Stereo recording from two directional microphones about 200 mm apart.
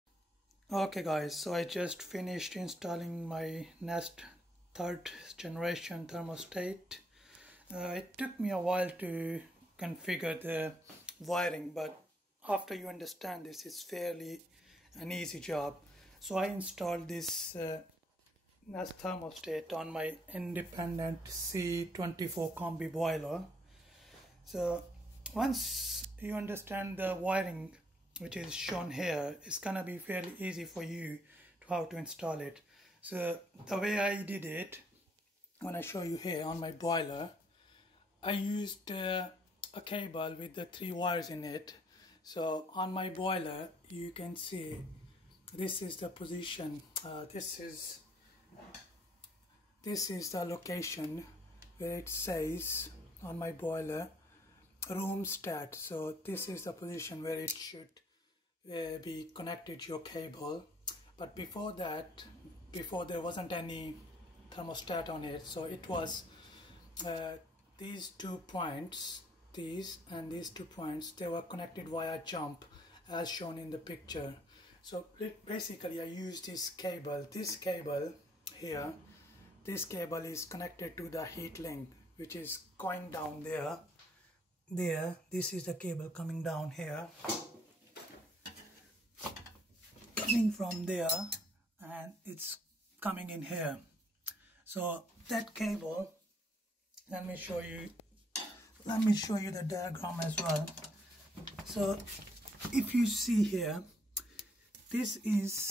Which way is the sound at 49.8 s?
15° left (ahead or behind).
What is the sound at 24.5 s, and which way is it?
Speech, 5° right (ahead or behind).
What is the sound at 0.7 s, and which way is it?
Speech, centre (ahead or behind).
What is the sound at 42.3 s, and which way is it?
Speech, 20° left (ahead or behind).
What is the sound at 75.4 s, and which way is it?
Speech, 25° left (ahead or behind).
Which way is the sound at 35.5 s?
10° left (ahead or behind).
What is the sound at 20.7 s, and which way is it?
Speech, 15° right (ahead or behind).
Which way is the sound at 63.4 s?
25° left (ahead or behind).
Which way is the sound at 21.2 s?
15° right (ahead or behind).